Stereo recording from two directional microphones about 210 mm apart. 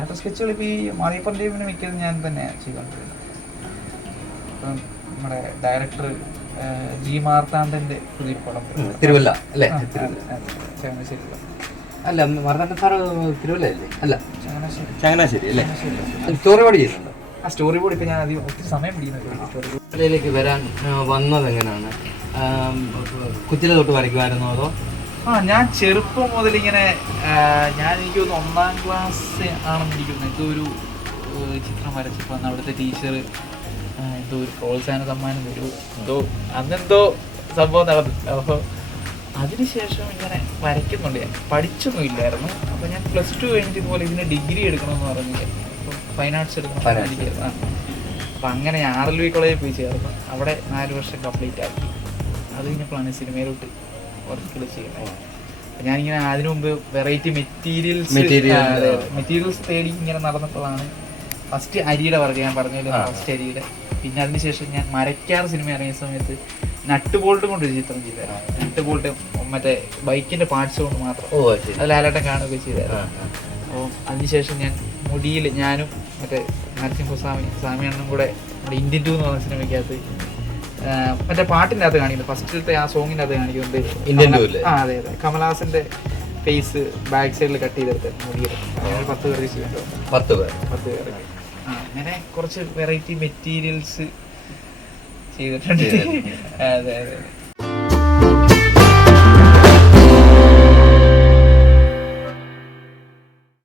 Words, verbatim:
After സ്കെച്ചുകൾ ഇപ്പോൾ ഈ മാറിയപ്പൻ്റെ പിന്നെ മിക്കതും ഞാൻ തന്നെ ചെയ്തുകൊണ്ടിരുന്നത്. ഇപ്പം നമ്മുടെ ഡയറക്ടർ ജി മാർത്താണ്ഡൻ്റെ പുതിയ പടം തിരുവല്ല അല്ലേ? ചങ്ങനാശ്ശേരി അല്ല, മാർത്താണ്ഡൻ സാറ് തിരുവല്ല അല്ലേ? അല്ല, ചങ്ങനാശ്ശേരി ചങ്ങനാശ്ശേരി അല്ലേ? സ്റ്റോറി ബോർഡ് ചെയ്യുന്നുണ്ടോ? ആ സ്റ്റോറി ബോർഡ് ഇപ്പോൾ ഞാൻ അധികം ഒത്തിരി സമയം പിടിക്കുന്നുണ്ട്. വരാൻ വന്നത് എങ്ങനെയാണ്? കൊച്ചിലെ തൊട്ട് വരയ്ക്കുമായിരുന്നോ അതോ? ആ, ഞാൻ ചെറുപ്പം മുതലിങ്ങനെ ഞാൻ എനിക്കൊന്ന് ഒന്നാം ക്ലാസ് ആണെന്ന് ഇരിക്കുന്നത് എന്തോ ഒരു ചിത്രം വരച്ചപ്പോൾ അന്ന് അവിടുത്തെ ടീച്ചർ എന്തോ ഒരു പ്രോത്സാഹന സമ്മാനം ഒരു എന്തോ അന്നെന്തോ സംഭവം നടന്നു. അപ്പോൾ അതിനുശേഷം ഇങ്ങനെ വരയ്ക്കുന്നുണ്ട്. ഞാൻ പഠിച്ചൊന്നും ഇല്ലായിരുന്നു. അപ്പോൾ ഞാൻ പ്ലസ് ടു കഴിഞ്ഞിട്ട് ഇതുപോലെ ഇതിന് ഡിഗ്രി എടുക്കണമെന്ന് പറഞ്ഞില്ല, അപ്പോൾ ഫൈൻ ആർട്സ് എടുക്കണം എനിക്ക്. ആ അപ്പം അങ്ങനെ ആർ എൽ വി കോളേജിൽ പോയി ചേർന്നു. അവിടെ നാല് വർഷം കംപ്ലീറ്റ് ആക്കി. അത് കഴിഞ്ഞപ്പോഴാണ് സിനിമയിലോട്ട് വർക്കുകൾ ചെയ്യുന്നത്. ഞാനിങ്ങനെ അതിനു മുമ്പ് വെറൈറ്റി മെറ്റീരിയൽസ് മെറ്റീരിയൽസ് തേടി ഇങ്ങനെ നടന്നപ്പോഴാണ് ഫസ്റ്റ് അരിയുടെ വർക്ക് ഞാൻ പറഞ്ഞല്ലോ, ഫസ്റ്റ് അരിയുടെ. പിന്നെ അതിനുശേഷം ഞാൻ മരക്കാർ സിനിമ ഇറങ്ങിയ സമയത്ത് നട്ട് ബോൾട്ട് കൊണ്ടൊരു ചിത്രം ചെയ്തായിരുന്നു. നട്ട് ബോൾട്ട് മറ്റേ ബൈക്കിന്റെ പാർട്സ് കൊണ്ട് മാത്രം, അത് ലാലേട്ടൻ കാണുകയൊക്കെ ചെയ്തായിരുന്നു. അപ്പോൾ അതിനുശേഷം ഞാൻ മുടിയിൽ ഞാനും മറ്റേ നരസിംഹസ്വാമി സ്വാമിയണ്ണനും കൂടെ നമ്മുടെ ഇന്ത്യൻ ടു എന്ന് പറഞ്ഞ സിനിമയ്ക്കകത്ത് മറ്റേ പാട്ടിൻ്റെ അകത്ത് കാണിക്കുന്നത്, ഫസ്റ്റിലത്തെ ആ സോങ്ങിൻ്റെ അകത്ത് കാണിക്കുന്നുണ്ട് ഇന്ത്യൻ ടു. ആ അതെ അതെ, കമലഹാസന്റെ ഫേസ് ബാക്ക് സൈഡിൽ കട്ട് ചെയ്തെടുത്ത് മുടിയിൽ പത്ത് പേർക്ക് ചെയ്യണ്ടോ? പത്ത് പേർ പത്ത് പേർക്ക്. ആ അങ്ങനെ കുറച്ച് വെറൈറ്റി മെറ്റീരിയൽസ് ചെയ്തിട്ടുണ്ട്. അതെ അതെ.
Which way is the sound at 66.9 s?
10° right (ahead or behind).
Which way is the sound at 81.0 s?
5° right (ahead or behind).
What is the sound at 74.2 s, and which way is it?
Speech, 5° right (ahead or behind).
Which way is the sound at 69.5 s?
5° right (ahead or behind).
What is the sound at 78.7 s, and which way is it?
Speech, 5° right (ahead or behind).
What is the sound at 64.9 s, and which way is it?
Speech, 15° right (ahead or behind).